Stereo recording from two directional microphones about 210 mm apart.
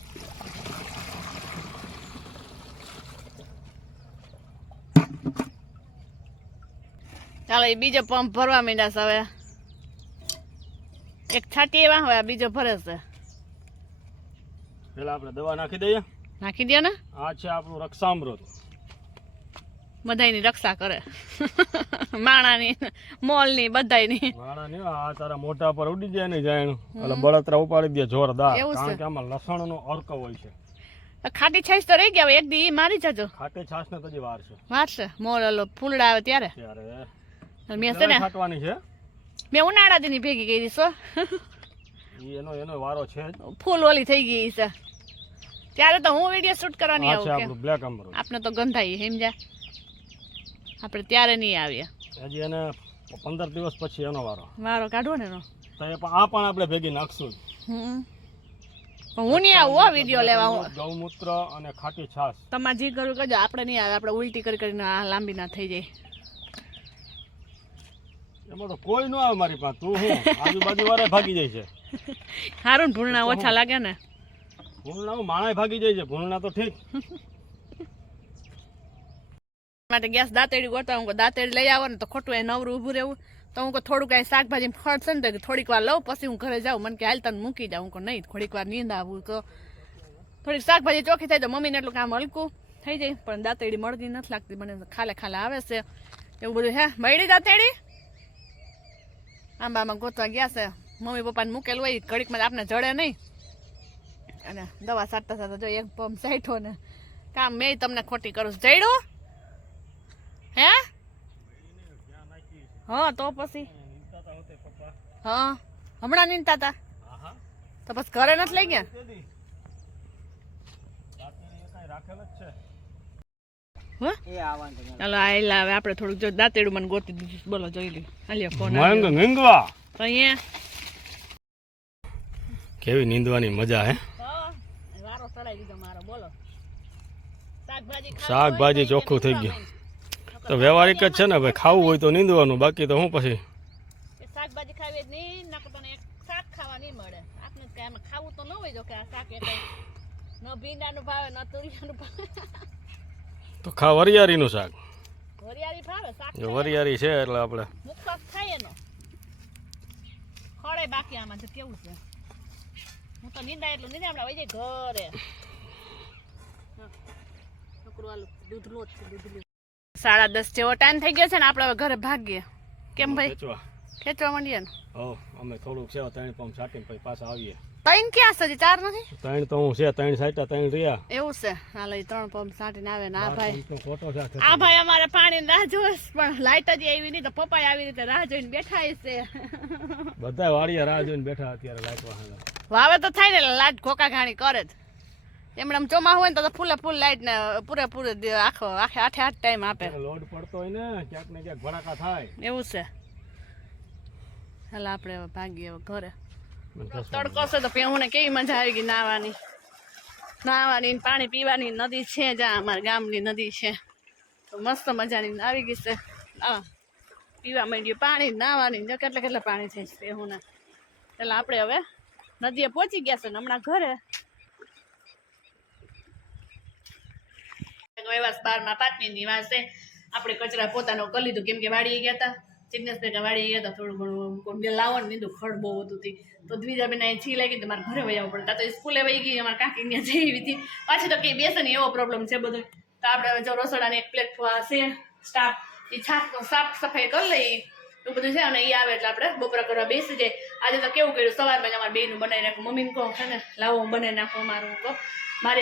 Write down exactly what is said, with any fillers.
ચાલો એ બીજો પંપ ભરવા માંડ્યા છે. હવે એક છાંટી એવા હવે બીજો ભરે છે. પેલા આપણે દવા નાખી દઈએ. નાખી દે ને. આ છે આપણું રક્ષામૃત. બધાયની રક્ષા કરે. માણાની મોલની બધાયની. માણાની આ તારા મોટા પર ઉડી જાય ને જાય એટલે બળતરા ઉપાડી દે જોરદાર. કારણ કે આમાં લસણનો અર્ક હોય છે. ખાટી છાશ તો રહી ગયા એક દી મારી જજો. ખાટી છાશ ને તો વાર છે. વાર છે મોલ ઓલો ફૂલડા આવે ત્યારે. ત્યારે મેં છે ને છાટવાની છે. મેં ઉનાળા દીની ભેગી કરી છો. એનો એનો વારો છે. ફૂલ ઓલી થઈ ગઈ છે. ત્યારે તો હું વિડિયો શૂટ કરવાની આવું કે આપણું બ્લેક અમૃત. આપને તો ગંધાઈ સમજ્યા. આપણે ત્યારે નહીં આવીએ. હજી એને પંદર દિવસ પછી એનો વારો. વારો કાઢવો ને એનો. તો એ પણ આ પણ આપણે ભેગી નાખશું. હમ. હું નહીં આવું હો વિડિયો લેવા. ગૌમૂત્ર અને ખાટી છાશ. તમારે જે કરવું કરજો આપણે નહીં આવે. આપણે ઉલટી કરી કરીને આ લાંબી ના થઈ જાય. એમાં તો કોઈ ન આવે મારી પાસે. તું હું આજુબાજુ વાળા ભાગી જાય છે. હારું ભૂલના ઓછા લાગે ને. ભૂલના માણાય ભાગી જાય છે. ભૂલના તો ઠીક. માટે ગેસ દાંતેડી ગોતા હું દાંતેડી લઈ આવો ને તો ખોટું એ નવરું ઊભું રહેવું. તો હું થોડું કાંઈ શાકભાજી ખર્ચશે ને તો થોડીક વાર લઉં પછી હું ઘરે જાઉં. મને કે હાલ તને મૂકી જાઉં. હું નહીં થોડીક વાર નીંદ આવું તો થોડીક શાકભાજી ચોખ્ખી થાય તો મમ્મીને એટલું કામ હલકું થઈ જાય. પણ દાંતેડી મળતી નથી લાગતી મને. ખાલે ખાલે આવે છે એવું બધું. હે મળી દાંતેડી આંબામાં ગોતવા ગયા છે. મમ્મી પપ્પાને મૂકેલું હોય ઘડીકમાં આપને જડે નહીં. અને દવા સાટતા સાટતા જો એક પંપ સાઈઠો ને કામ મેં તમને ખોટી કરું છું. જડ્યું હે હા તો પછી હા હમણાં નીંદતા હતા તો બસ ઘરે નથી લઈ ગયા. ચાલો આયલા હવે આપણે થોડુંક જો દાંતેડું મને ગોતી દીધું. બોલો જોઈ લ્યો. હાલ્યો ફોન નીંદવા તો અહીંયા કેવી નીંદવાની મજા હે. વારો ચડાઈ દીધો મારો. બોલો શાકભાજી શાકભાજી ચોખ્ખું થઈ ગયું. તો વ્યવહારિક જ છે ને ભાઈ. ખાવું હોય તો નીંદવાનું. બાકી તો હું પછી શાકભાજી ખાવી નહીં ના તો એક શાક ખાવા નહીં મળે આપને. કે આમાં ખાવું તો ન હોય જો કે આ શાક એટલે ન ભીંડાનું ભાવે ન તુરિયાનું ભાવે. તો ખા વરિયાળીનું શાક. વરિયાળી ભાવે શાક. જો વરિયાળી છે એટલે આપણે મુખવાસ ખાઈએ એનો ખડે. બાકી આમાં તો કેવું છે હું તો નીંદાય એટલું નીંદાય હમણાં વહી જાય ઘરે. છોકરું આલું દૂધ લો દૂધ. સાડા દસ જેવો ટાઈમ થઈ ગયો છે ને આપણે ઘરે ભાગીએ. કેમ ભાઈ ખેંચવા માંડીએ ને. હો અમે થોડુંક છે ત્રણ પંપ છાટીને પછી પાછા આવીએ. ત્રણ ક્યાં છે ચાર નથી. ત્રણ તો હું છે ત્રણ સાઈટા ત્રણ રહ્યા. એવું છે હાલ ત્રણ પંપ છાટીને આવે ને. આ ભાઈ આ ભાઈ અમારે પાણી રાહ જોવે પણ લાઈટ જ આવી નહીં તો પપ્પા આવી રીતે રાહ જોઈને બેઠા છે. બધા વાડીએ રાહ જોઈને બેઠા અત્યારે લાઈટ વાહન વાવે તો થાય ને લાઈટ ઘોકા ઘાણી કરે જ. એમણે આમ ચોમા હોય ને તો ફૂલે ફૂલ લાઈટ ને પૂરે પૂરે આખો આખે આઠે આઠ ટાઈમ આપે. લોડ પડતો હોય ને ક્યાંક ને ક્યાંક ભડાકા થાય એવું છે. હાલ આપણે ભાગીએ ઘરે. તડકો છે તો પેહુને કેવી મજા આવી ગઈ નાવાની નાવાની પાણી પીવાની. નદી છે જ્યાં અમારા ગામની નદી છે તો મસ્ત મજાની આવી ગઈ છે. હા પીવા માંડ્યું પાણી નાવાની. જો કેટલા કેટલા પાણી થાય છે પેહુને. એટલે આપણે હવે નદીએ પહોંચી ગયા છે ને હમણાં ઘરે. બારમાં પાંચમી નિવાસ છે. આપણે કચરા પોતાનો કરી લીધું કેમ કે વાડીએ ગયા હતા. ચિગ્નેશ ભેગા વાડીએ ગયા હતા. થોડું ઘણું લાવો ને નીંદું ખડ બહુ હતું હતી તો દ્વિજા બેન અહીં છી લાગી તો મારે ઘરે વહી આવવું પડે. તો સ્કૂલે વહી ગઈ અમારે કાંકી ત્યાં જઈ એવી હતી. પાછી તો કંઈ બેસે નહીં એવો પ્રોબ્લેમ છે બધું. તો આપણે હવે જો રસોડાની એક પ્લેટફોર્મ છે સ્ટાફ એ છાપ સાફ સફાઈ કરી લઈએ એવું બધું છે. અને એ આવે એટલે આપણે બપોરા કરવા બેસી જાય. આજે તો કેવું કર્યું સવારમાં જ અમારે બેનું બનાવી નાખું. મમ્મીને કહું છે ને લાવો હું બનાવી નાખું અમારું કહું મારે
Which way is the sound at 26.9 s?
15° right (ahead or behind).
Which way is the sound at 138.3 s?
Centre (ahead or behind).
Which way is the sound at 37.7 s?
5° right (ahead or behind).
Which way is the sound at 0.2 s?
15° left (ahead or behind).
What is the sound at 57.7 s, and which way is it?
Speech, 15° right (ahead or behind).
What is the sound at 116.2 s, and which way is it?
Speech, 15° left (ahead or behind).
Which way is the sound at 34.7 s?
Centre (ahead or behind).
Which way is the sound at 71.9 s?
10° right (ahead or behind).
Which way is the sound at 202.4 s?
15° left (ahead or behind).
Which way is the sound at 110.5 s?
20° left (ahead or behind).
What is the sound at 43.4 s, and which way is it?
Speech, 5° right (ahead or behind).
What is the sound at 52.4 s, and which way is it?
Speech, 10° left (ahead or behind).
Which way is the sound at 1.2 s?
30° left (ahead or behind).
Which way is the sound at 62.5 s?
10° right (ahead or behind).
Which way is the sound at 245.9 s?
5° left (ahead or behind).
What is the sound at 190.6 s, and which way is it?
Speech, 45° left (ahead or behind).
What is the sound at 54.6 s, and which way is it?
Speech, 5° right (ahead or behind).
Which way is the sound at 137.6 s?
30° left (ahead or behind).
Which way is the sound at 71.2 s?
10° left (ahead or behind).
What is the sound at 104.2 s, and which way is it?
A woman's voice, 5° right (ahead or behind).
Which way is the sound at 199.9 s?
35° right (ahead or behind).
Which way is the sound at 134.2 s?
30° left (ahead or behind).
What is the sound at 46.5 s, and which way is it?
Speech, 10° right (ahead or behind).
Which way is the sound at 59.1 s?
10° right (ahead or behind).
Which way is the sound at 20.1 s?
5° right (ahead or behind).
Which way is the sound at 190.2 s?
15° left (ahead or behind).